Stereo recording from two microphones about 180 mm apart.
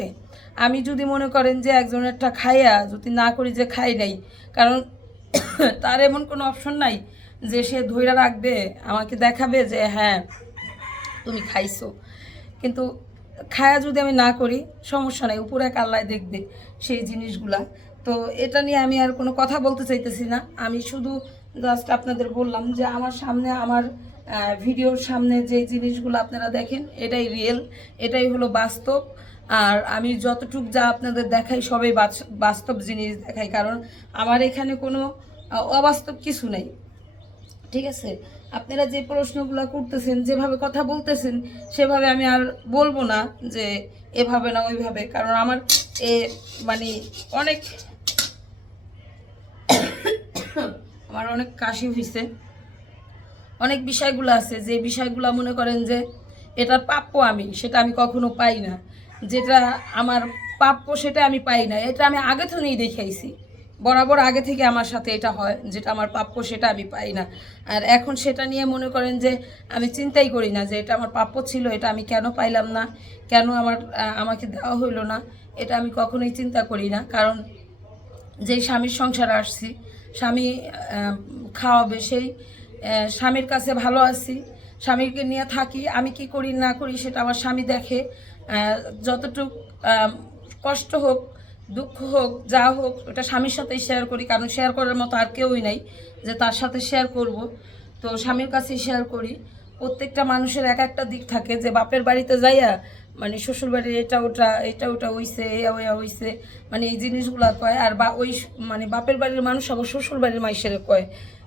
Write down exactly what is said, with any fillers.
আমি যদি মনে করেন যে একজনেরটা খাইয়া যদি না করি যে খাই নাই, কারণ তার এমন কোনো অপশন নাই যে সে ধৈর্য রাখবে, আমাকে দেখাবে যে হ্যাঁ তুমি খাইছো। কিন্তু খায়া যদি আমি না করি সমস্যা নাই, উপরে এক আল্লাহ দেখবে সেই জিনিসগুলা। তো এটা নিয়ে আমি আর কোনো কথা বলতে চাইতেছি না, আমি শুধু জাস্ট আপনাদের বললাম যে আমার সামনে আমার ভিডিওর সামনে যে জিনিসগুলো আপনারা দেখেন এটাই রিয়েল, এটাই হলো বাস্তব। আর আমি যতটুক যা আপনাদের দেখাই সবাই বাস্তব জিনিস দেখাই, কারণ আমার এখানে কোনো অবাস্তব কিছু নেই, ঠিক আছে। আপনারা যে প্রশ্নগুলো করতেছেন, যেভাবে কথা বলতেছেন সেভাবে আমি আর বলবো না যে এভাবে না ওইভাবে, কারণ আমার এ মানে অনেক আমার অনেক কাশি হয়েছে, অনেক বিষয়গুলো আছে যে বিষয়গুলো মনে করেন যে এটা প্রাপ্য আমি সেটা আমি কখনো পাই না, যেটা আমার প্রাপ্য সেটা আমি পাই না। এটা আমি আগে থেকেই দেখাইছি, বরাবর আগে থেকে আমার সাথে এটা হয়, যেটা আমার প্রাপ্য সেটা আমি পাই না। আর এখন সেটা নিয়ে মনে করেন যে আমি চিন্তাই করি না যে এটা আমার প্রাপ্য ছিল, এটা আমি কেন পাইলাম না, কেন আমার আমাকে দেওয়া হইলো না, এটা আমি কখনোই চিন্তা করি না। কারণ যেই স্বামীর সংসারে আসছি, স্বামী খাওয়াবে, সেই স্বামীর কাছে ভালো আছি, স্বামীকে নিয়ে থাকি, আমি কি করি না করি সেটা আমার স্বামী দেখে। যতটুক কষ্ট হোক, দুঃখ হোক, যা হোক, ওটা স্বামীর সাথেই শেয়ার করি, কারণ শেয়ার করার মতো আর কেউই নাই যে তার সাথে শেয়ার করব। তো স্বামীর কাছেই শেয়ার করি। প্রত্যেকটা মানুষের এক একটা দিক থাকে, যে বাপের বাড়িতে যাইয়া মানে শ্বশুরবাড়ির এটা ওটা এটা ওটা হইছে ওয়া হইছে মানে এই জিনিসগুলো কয়, আর বা ওই মানে বাপের বাড়ির মানুষ আবার শ্বশুরবাড়ির মাইসের কয়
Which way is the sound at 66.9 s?
Centre (ahead or behind).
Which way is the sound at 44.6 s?
10° right (ahead or behind).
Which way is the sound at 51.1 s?
Centre (ahead or behind).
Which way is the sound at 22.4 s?
10° right (ahead or behind).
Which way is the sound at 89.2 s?
10° left (ahead or behind).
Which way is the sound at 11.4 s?
Centre (ahead or behind).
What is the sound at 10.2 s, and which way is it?
Chicken, 30° left (ahead or behind).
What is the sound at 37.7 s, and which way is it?
A woman's voice, 5° right (ahead or behind).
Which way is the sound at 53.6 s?
10° left (ahead or behind).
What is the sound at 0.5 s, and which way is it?
Speech, 5° left (ahead or behind).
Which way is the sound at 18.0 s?
10° right (ahead or behind).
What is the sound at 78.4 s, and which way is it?
A man's voice, 5° left (ahead or behind).